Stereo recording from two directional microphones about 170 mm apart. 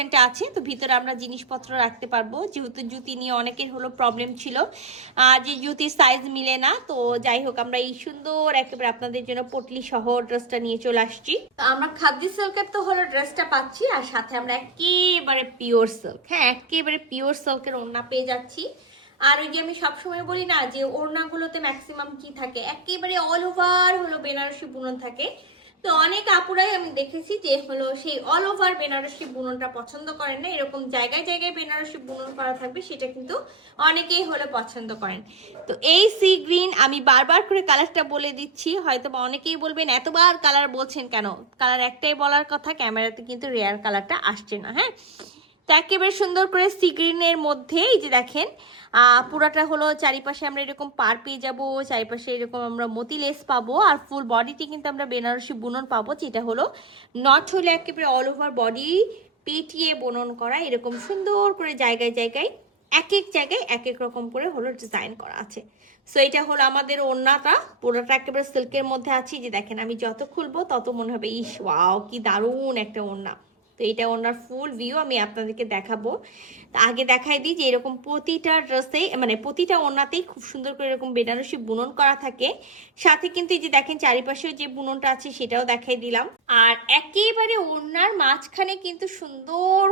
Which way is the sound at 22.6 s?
25° right (ahead or behind).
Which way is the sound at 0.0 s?
40° right (ahead or behind).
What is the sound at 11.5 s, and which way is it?
A woman's voice, 25° right (ahead or behind).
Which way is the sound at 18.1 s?
25° right (ahead or behind).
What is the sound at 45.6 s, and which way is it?
A woman's voice, 30° right (ahead or behind).